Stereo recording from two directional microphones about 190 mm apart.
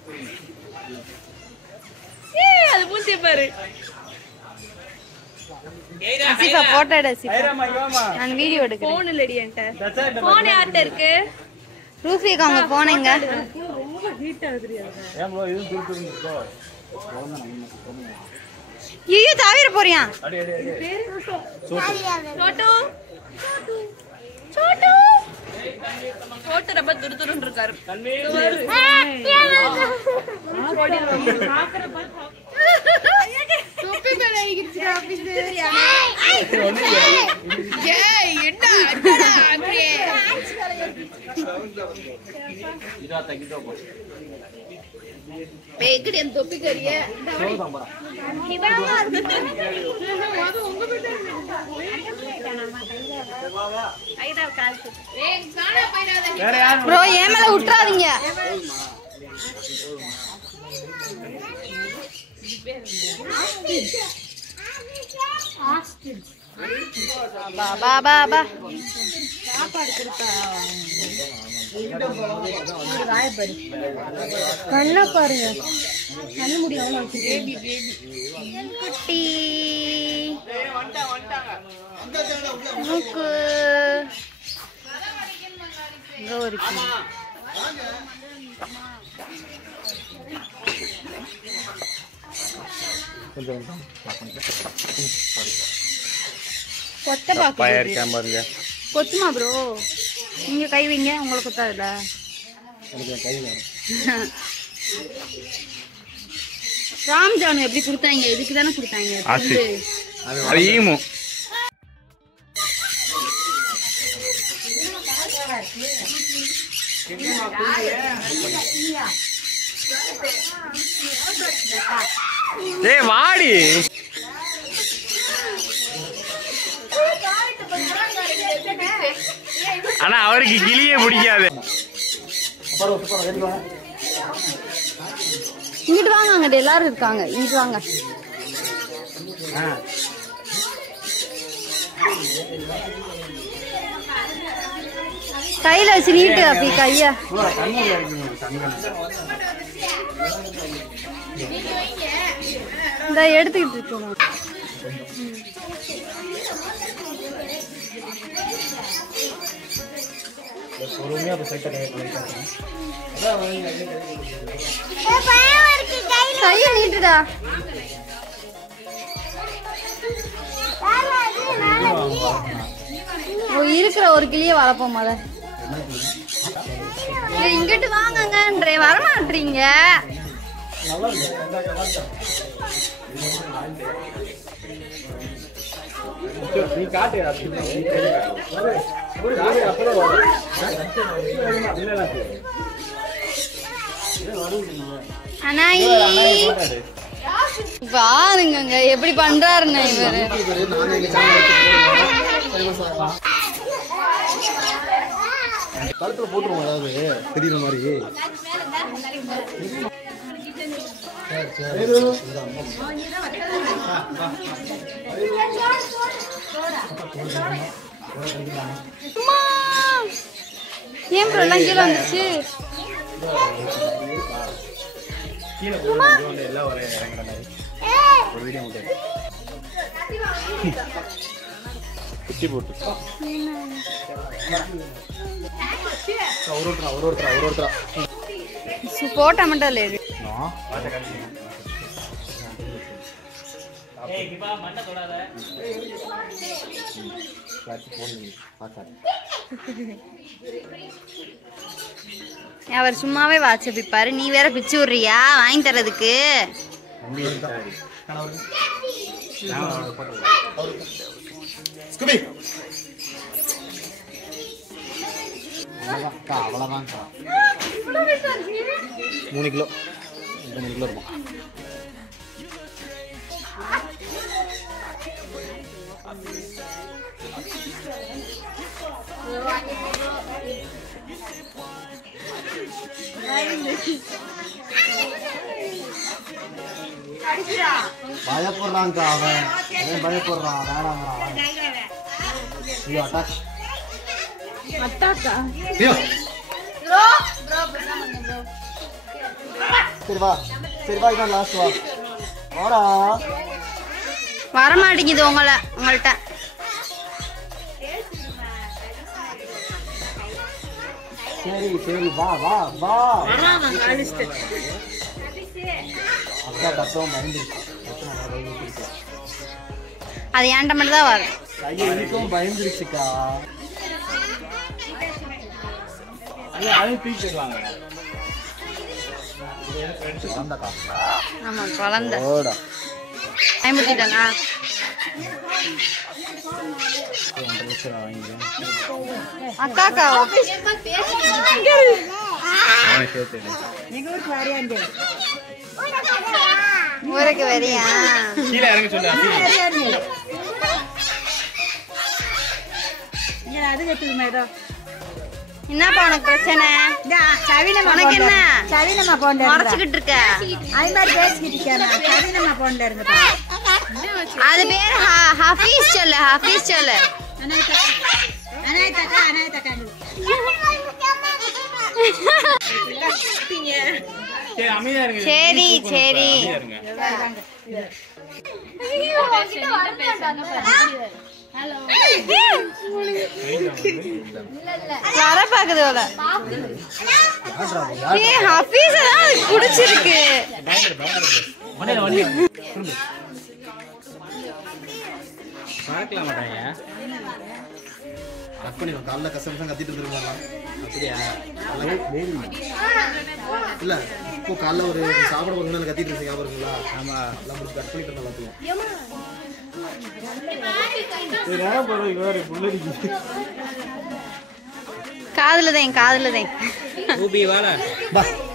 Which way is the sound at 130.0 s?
5° right (ahead or behind).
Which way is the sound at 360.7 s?
15° left (ahead or behind).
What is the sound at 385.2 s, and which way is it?
Speech, 10° right (ahead or behind).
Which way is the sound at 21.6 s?
5° left (ahead or behind).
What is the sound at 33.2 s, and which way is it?
Snicker, 35° right (ahead or behind).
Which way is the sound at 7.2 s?
15° right (ahead or behind).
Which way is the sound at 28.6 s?
Centre (ahead or behind).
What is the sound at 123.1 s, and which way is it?
Speech, 5° right (ahead or behind).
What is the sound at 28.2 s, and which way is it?
Speech, 25° left (ahead or behind).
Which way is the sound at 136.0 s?
25° right (ahead or behind).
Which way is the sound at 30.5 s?
50° left (ahead or behind).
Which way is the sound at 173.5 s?
25° right (ahead or behind).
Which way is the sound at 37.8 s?
50° right (ahead or behind).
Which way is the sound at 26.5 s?
30° left (ahead or behind).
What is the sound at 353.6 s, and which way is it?
A child's voice, 50° left (ahead or behind).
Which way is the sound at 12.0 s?
10° left (ahead or behind).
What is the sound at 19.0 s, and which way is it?
A woman's voice, centre (ahead or behind).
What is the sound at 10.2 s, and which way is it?
A woman's voice, 35° left (ahead or behind).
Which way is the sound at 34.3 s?
35° right (ahead or behind).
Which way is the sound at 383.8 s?
60° right (ahead or behind).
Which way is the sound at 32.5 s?
85° right.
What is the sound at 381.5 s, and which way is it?
A child's voice, 55° right (ahead or behind).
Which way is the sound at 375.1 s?
5° right (ahead or behind).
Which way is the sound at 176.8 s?
15° right (ahead or behind).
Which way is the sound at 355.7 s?
5° right (ahead or behind).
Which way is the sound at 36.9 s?
30° right (ahead or behind).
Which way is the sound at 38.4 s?
55° right (ahead or behind).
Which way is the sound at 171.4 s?
15° left (ahead or behind).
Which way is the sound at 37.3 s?
5° right (ahead or behind).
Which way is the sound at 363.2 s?
25° right (ahead or behind).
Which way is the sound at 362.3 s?
55° left (ahead or behind).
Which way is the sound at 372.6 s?
30° right (ahead or behind).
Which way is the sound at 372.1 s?
10° right (ahead or behind).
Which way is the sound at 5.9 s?
60° right (ahead or behind).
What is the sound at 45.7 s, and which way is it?
A woman's voice, 70° right (ahead or behind).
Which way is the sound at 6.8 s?
5° right (ahead or behind).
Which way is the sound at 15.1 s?
20° right (ahead or behind).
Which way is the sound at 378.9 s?
10° right (ahead or behind).